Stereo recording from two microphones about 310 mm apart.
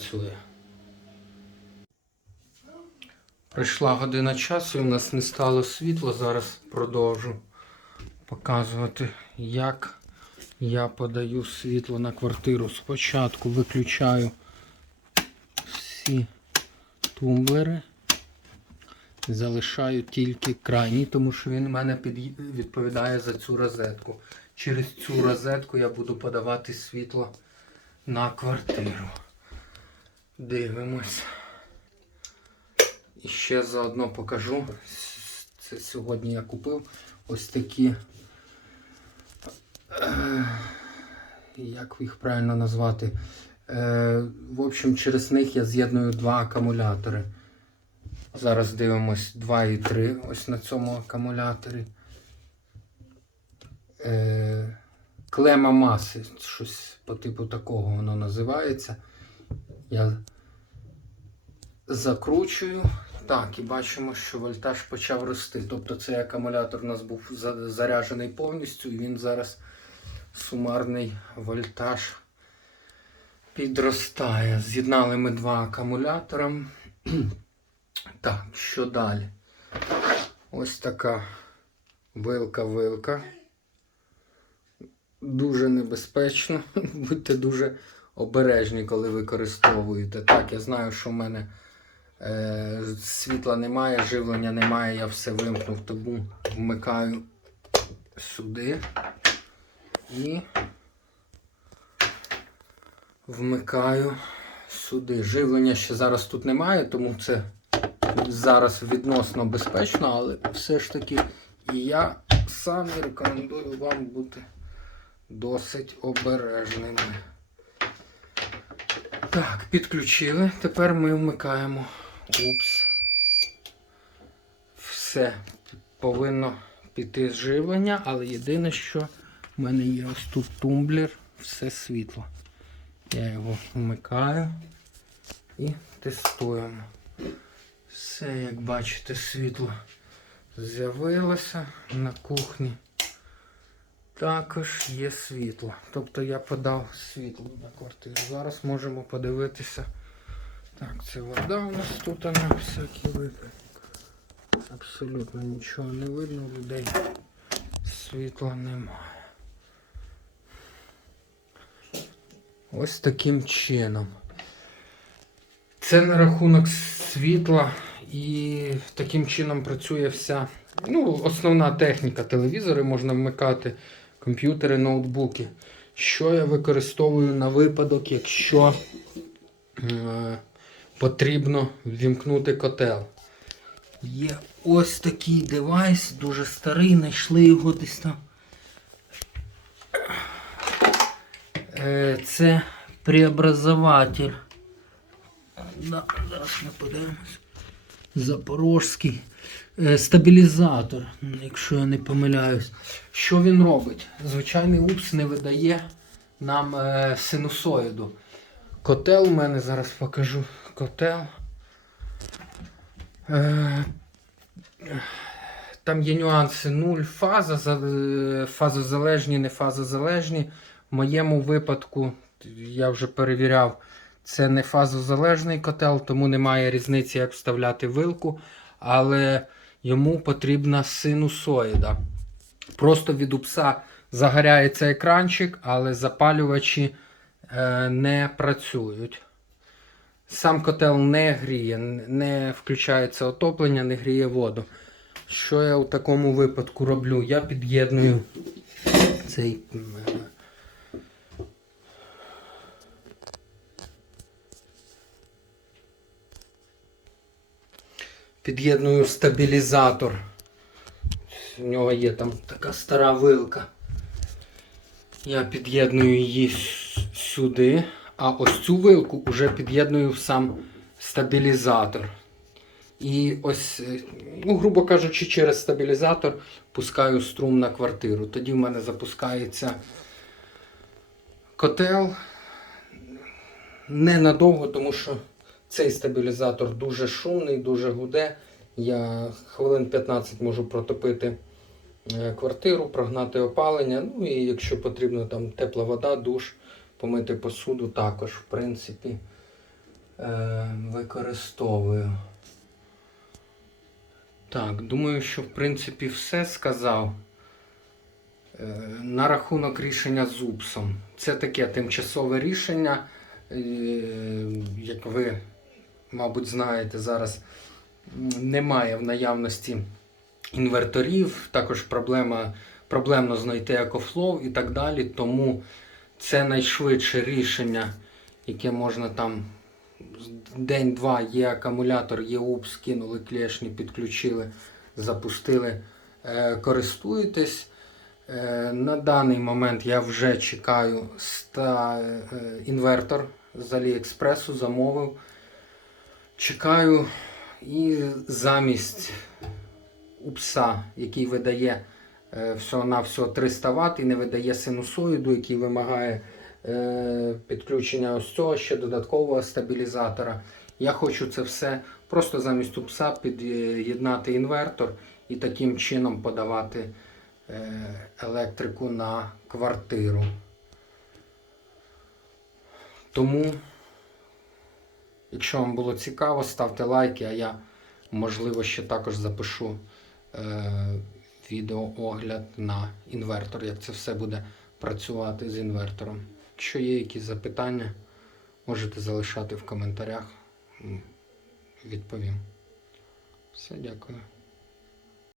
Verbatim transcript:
працює. Прийшла година часу і в нас не стало світло. Зараз продовжу показувати, як я подаю світло на квартиру. Спочатку виключаю всі тумблери. Залишаю тільки крайній, тому що він у мене під... відповідає за цю розетку. Через цю розетку я буду подавати світло на квартиру. Дивимось. І ще заодно покажу. Це сьогодні я купив ось такі, як їх правильно назвати. В общем, через них я з'єдную два акумулятори. Зараз дивимось два і три ось на цьому акумуляторі. Е, клема маси, щось по типу такого воно називається. Я закручую. Так, і бачимо, що вольтаж почав рости. Тобто цей акумулятор у нас був заряджений повністю, і він зараз сумарний вольтаж підростає. З'єднали ми два акумулятори. Так, що далі? Ось така вилка-вилка. Дуже небезпечно. Будьте дуже обережні, коли використовуєте. Так, я знаю, що в мене е, світла немає, живлення немає, я все вимкнув, тому вмикаю сюди і вмикаю сюди. Живлення ще зараз тут немає, тому це зараз відносно безпечно, але все ж таки і я сам рекомендую вам бути досить обережними. Так, підключили. Тепер ми вмикаємо. Упс. Все. Повинно піти з живлення, але єдине, що в мене є ось тут тумблер, все світло. Я його вмикаю і тестуємо. Все, як бачите, світло з'явилося на кухні. Також є світло. Тобто я подав світло на квартиру. Зараз можемо подивитися. Так, це вода у нас тут на всякий випадок. Абсолютно нічого не видно, людей світла немає. Ось таким чином. Це на рахунок світла, і таким чином працює вся, ну, основна техніка. Телевізори можна вмикати, комп'ютери, ноутбуки. Що я використовую на випадок, якщо е, потрібно ввімкнути котел. Є ось такий девайс, дуже старий, знайшли його десь там. Е, це преобразователь. Да, зараз ми подивимось. Запорожський е, стабілізатор, якщо я не помиляюсь. Що він робить? Звичайний упс не видає нам е, синусоїду. Котел у мене, зараз покажу котел. Е, Там є нюанси нуль фаза, фазозалежні, не фазозалежні. В моєму випадку, я вже перевіряв, це не фазозалежний котел, тому немає різниці, як вставляти вилку. Але йому потрібна синусоїда. Просто від упса загоряється екранчик, але запалювачі е, не працюють. Сам котел не гріє, не включається отоплення, не гріє воду. Що я у такому випадку роблю? Я під'єдную цей під'єдную стабілізатор. У нього є там така стара вилка. Я під'єдную її сюди, а ось цю вилку вже під'єдную в сам стабілізатор. І ось, ну, грубо кажучи, через стабілізатор пускаю струм на квартиру. Тоді в мене запускається котел. Ненадовго, тому що цей стабілізатор дуже шумний, дуже гуде. Я хвилин п'ятнадцять можу протопити квартиру, прогнати опалення. Ну і якщо потрібно, там тепла вода, душ, помити посуду, також, в принципі, використовую. Так, думаю, що в принципі все сказав. На рахунок рішення з упсом. Це таке тимчасове рішення. Як ви, мабуть, знаєте, зараз немає в наявності інверторів, також проблема, проблемно знайти екофлоу і так далі. Тому це найшвидше рішення, яке можна там день-два, є акумулятор, є упс, кинули клешні, підключили, запустили, е, користуєтесь. Е, на даний момент я вже чекаю ста, е, інвертор з Аліекспресу, замовив. Чекаю, і замість упса, який видає е, всього-навсього триста ватт і не видає синусоїду, який вимагає підключення ось цього ще додаткового стабілізатора. Я хочу це все просто замість упса під'єднати інвертор і таким чином подавати електрику на квартиру. Тому, якщо вам було цікаво, ставте лайки, а я, можливо, ще також запишу відеоогляд на інвертор, як це все буде працювати з інвертором. Якщо є якісь запитання, можете залишати в коментарях, відповім. Все, дякую.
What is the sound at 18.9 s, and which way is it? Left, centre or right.
Speech, centre.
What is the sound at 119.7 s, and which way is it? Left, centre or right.
Speech, centre.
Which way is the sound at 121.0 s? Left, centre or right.
Centre.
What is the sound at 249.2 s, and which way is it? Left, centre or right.
Speech, centre.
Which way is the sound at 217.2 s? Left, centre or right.
Centre.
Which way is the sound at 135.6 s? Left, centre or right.
Centre.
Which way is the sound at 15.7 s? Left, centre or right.
Centre.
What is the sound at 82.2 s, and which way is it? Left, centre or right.
Speech, centre.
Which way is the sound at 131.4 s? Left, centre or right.
Centre.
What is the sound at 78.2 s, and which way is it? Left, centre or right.
Speech, centre.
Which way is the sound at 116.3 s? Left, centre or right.
Centre.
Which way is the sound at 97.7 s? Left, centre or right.
Centre.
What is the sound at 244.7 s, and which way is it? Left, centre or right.
Speech, centre.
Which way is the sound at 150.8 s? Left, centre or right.
Centre.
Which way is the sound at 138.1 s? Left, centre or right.
Centre.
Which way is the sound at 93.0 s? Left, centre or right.
Centre.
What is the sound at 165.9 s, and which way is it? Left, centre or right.
Speech, centre.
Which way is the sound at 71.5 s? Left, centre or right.
Centre.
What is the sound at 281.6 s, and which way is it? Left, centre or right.
Speech, centre.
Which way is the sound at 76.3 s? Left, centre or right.
Centre.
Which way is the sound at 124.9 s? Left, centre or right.
Centre.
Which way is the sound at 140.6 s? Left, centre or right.
Centre.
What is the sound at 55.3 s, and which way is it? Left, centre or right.
Speech, centre.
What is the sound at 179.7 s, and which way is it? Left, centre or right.
Speech, centre.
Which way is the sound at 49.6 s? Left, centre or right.
Centre.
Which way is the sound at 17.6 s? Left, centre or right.
Centre.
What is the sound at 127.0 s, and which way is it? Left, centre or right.
Speech, centre.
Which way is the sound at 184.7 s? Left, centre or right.
Centre.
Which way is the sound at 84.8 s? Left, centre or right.
Centre.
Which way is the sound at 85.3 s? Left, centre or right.
Centre.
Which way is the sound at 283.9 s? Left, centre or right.
Centre.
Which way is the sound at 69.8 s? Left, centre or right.
Centre.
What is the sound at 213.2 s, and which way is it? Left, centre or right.
Speech, centre.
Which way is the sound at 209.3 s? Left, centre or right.
Centre.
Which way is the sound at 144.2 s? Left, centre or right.
Centre.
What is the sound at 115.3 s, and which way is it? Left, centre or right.
Speech, centre.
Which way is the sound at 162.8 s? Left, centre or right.
Centre.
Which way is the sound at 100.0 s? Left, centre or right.
Centre.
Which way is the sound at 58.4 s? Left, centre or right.
Centre.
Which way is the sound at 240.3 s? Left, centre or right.
Centre.